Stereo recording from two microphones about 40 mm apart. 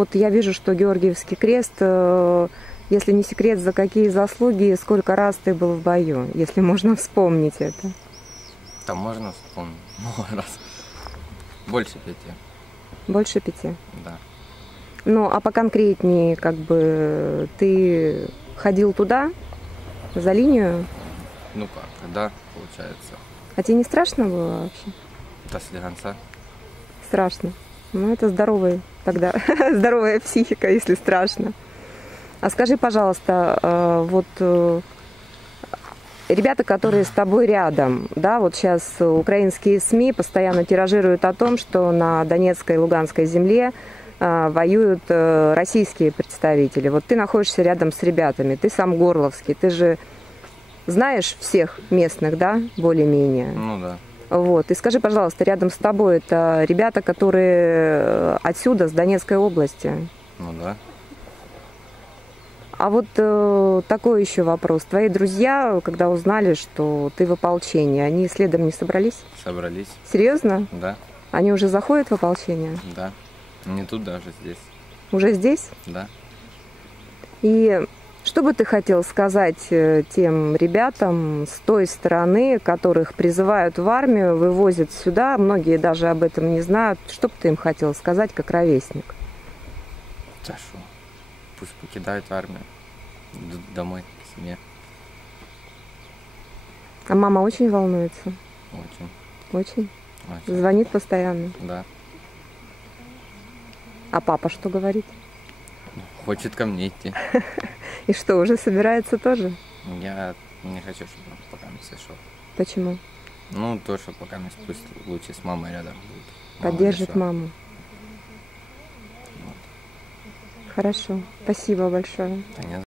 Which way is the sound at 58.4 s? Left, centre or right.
Centre.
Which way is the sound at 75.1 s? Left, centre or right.
Centre.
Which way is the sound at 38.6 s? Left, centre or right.
Centre.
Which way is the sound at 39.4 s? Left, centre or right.
Centre.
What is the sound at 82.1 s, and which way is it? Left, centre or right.
Speech, centre.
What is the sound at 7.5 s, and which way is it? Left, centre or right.
Speech, centre.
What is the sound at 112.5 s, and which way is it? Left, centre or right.
Speech, centre.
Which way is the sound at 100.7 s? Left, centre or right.
Centre.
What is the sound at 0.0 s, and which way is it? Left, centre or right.
Speech, centre.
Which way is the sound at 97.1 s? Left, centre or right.
Centre.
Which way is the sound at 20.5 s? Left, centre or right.
Centre.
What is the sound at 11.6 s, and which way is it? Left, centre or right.
Speech, centre.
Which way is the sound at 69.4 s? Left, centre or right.
Centre.